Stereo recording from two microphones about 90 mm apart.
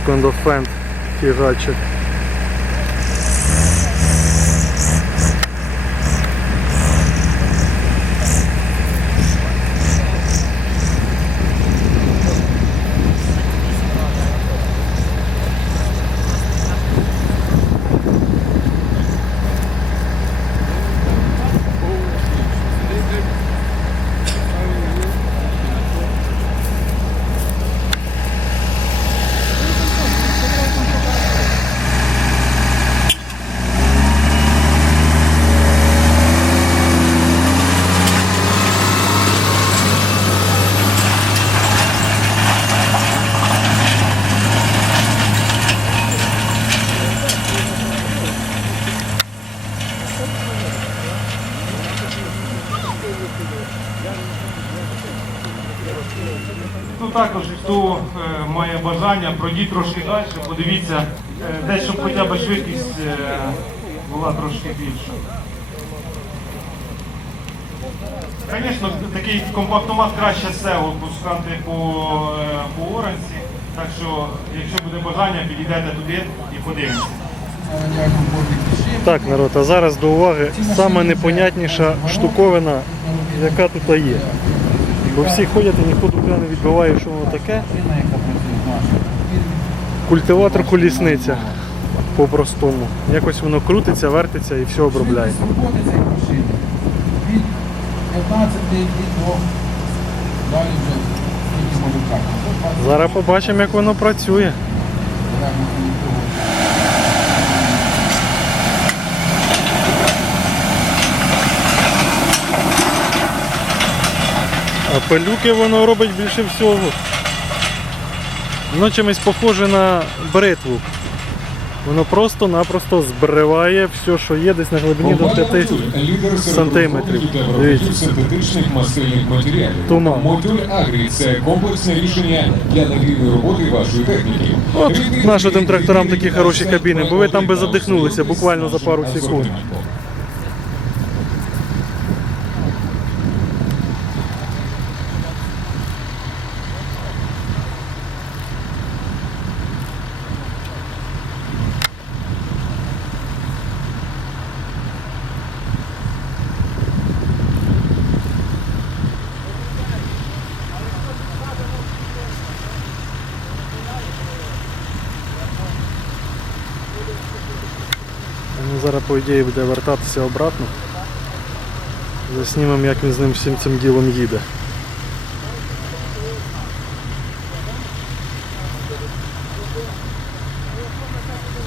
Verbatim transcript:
Кондофенд фігачить. Ну, також, хто е, має бажання, пройдіть трошки далі, подивіться, е, десь, щоб хоча б швидкість е, була трошки більша. Звісно, такий компактомат краще сео пускати по, е, по оранці, так що, якщо буде бажання, підійдете туди і подивимося. Так, народ, а зараз до уваги саме непонятніша штуковина, яка тут є. Бо всі ходять і ніхто дука не відбиває, що воно таке. Культиватор-колісниця по-простому. Якось воно крутиться, вертиться і все обробляє. Від п'ятнадцяти до далі вже скільки може так. Зараз побачимо, як воно працює. А пилюки воно робить більше всього. Воно чимось похоже на бритву. Воно просто-напросто збриває все, що є, десь на глибині до п'яти сантиметрів. Дивіться. Синтетичних мастильних матеріалів. Модуль Агрі – це комплексне рішення для надійної роботи вашої техніки. От нашим тим тракторам такі хороші кабіни, бо ви там би задихнулися буквально за пару секунд. Зараз, по ідеї, буде вертатися обратно. Заснімемо, як він з ним всім цим ділом їде.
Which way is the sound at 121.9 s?
5° left (ahead or behind).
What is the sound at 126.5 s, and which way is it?
Speech, 15° left (ahead or behind).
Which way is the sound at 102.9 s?
10° left (ahead or behind).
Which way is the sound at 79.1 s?
10° left (ahead or behind).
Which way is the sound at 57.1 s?
5° right (ahead or behind).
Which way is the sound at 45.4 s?
Centre (ahead or behind).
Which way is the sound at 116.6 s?
Centre (ahead or behind).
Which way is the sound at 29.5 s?
60° left (ahead or behind).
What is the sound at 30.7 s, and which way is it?
Vehicle, 5° left (ahead or behind).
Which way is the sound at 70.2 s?
15° right (ahead or behind).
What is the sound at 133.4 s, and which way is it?
Speech, 15° left (ahead or behind).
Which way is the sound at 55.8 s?
Centre (ahead or behind).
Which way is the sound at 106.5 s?
10° right (ahead or behind).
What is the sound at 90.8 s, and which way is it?
Speech, 5° left (ahead or behind).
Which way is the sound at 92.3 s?
15° left (ahead or behind).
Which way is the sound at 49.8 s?
Centre (ahead or behind).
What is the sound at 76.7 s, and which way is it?
Speech, 15° right (ahead or behind).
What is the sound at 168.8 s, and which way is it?
Speech, 15° left (ahead or behind).